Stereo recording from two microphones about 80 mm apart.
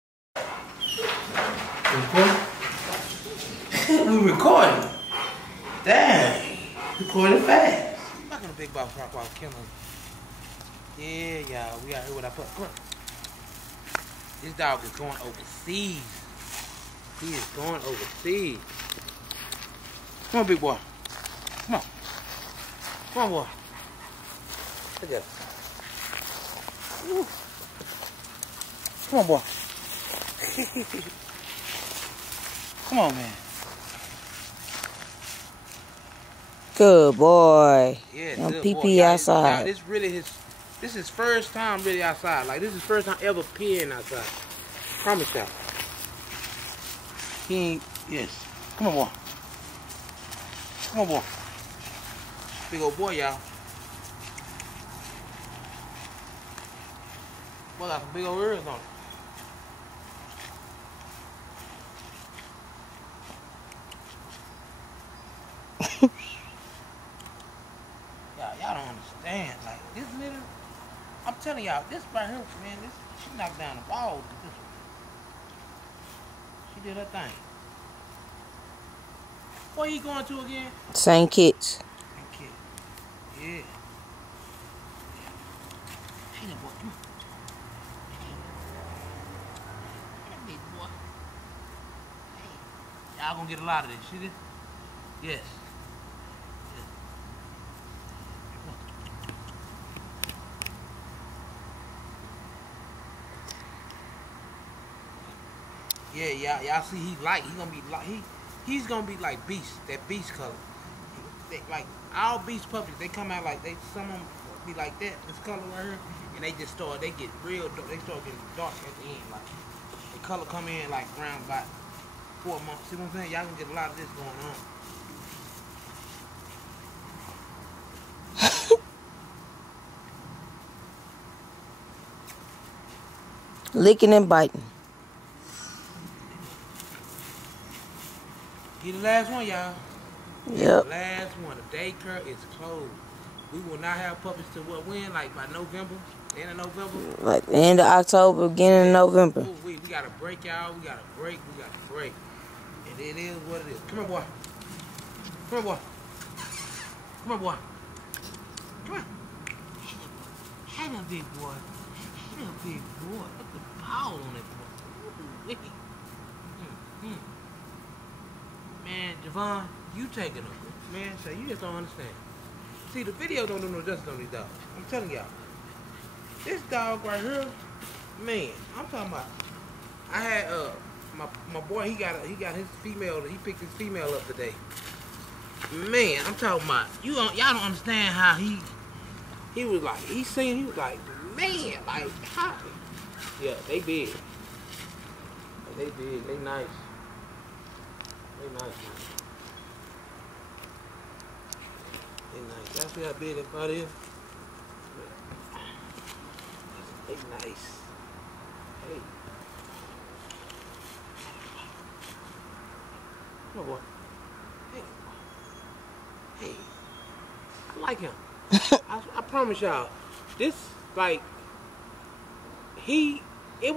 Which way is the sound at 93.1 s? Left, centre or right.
Centre.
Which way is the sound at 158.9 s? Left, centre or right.
Centre.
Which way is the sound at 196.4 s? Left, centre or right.
Centre.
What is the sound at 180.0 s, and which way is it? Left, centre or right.
A man's voice, centre.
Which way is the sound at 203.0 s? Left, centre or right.
Centre.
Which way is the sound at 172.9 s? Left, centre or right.
Centre.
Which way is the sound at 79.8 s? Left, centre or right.
Centre.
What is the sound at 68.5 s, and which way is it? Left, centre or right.
Speech, centre.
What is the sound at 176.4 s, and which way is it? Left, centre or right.
Speech, centre.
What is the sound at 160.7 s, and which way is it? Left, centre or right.
Speech, centre.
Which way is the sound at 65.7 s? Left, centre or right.
Centre.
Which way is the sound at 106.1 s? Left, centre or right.
Centre.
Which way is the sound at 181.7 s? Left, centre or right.
Centre.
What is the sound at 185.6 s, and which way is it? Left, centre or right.
Speech, centre.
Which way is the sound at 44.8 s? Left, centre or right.
Left.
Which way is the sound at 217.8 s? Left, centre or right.
Centre.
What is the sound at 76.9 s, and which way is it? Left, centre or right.
Speech, centre.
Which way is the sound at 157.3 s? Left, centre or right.
Centre.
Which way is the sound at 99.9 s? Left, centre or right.
Left.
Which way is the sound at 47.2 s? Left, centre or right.
Centre.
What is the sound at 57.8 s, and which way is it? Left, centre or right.
Speech, centre.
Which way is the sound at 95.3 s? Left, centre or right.
Centre.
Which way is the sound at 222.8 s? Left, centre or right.
Centre.